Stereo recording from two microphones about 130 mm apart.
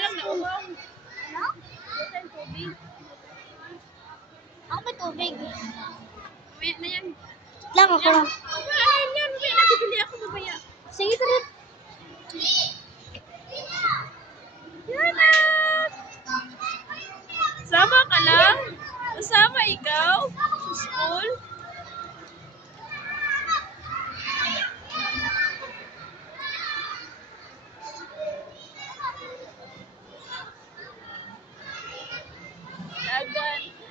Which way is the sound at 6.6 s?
5° left (ahead or behind).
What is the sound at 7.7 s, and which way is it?
Children playing, 45° left (ahead or behind).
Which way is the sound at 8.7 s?
Centre (ahead or behind).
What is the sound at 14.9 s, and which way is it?
Cat, 10° left (ahead or behind).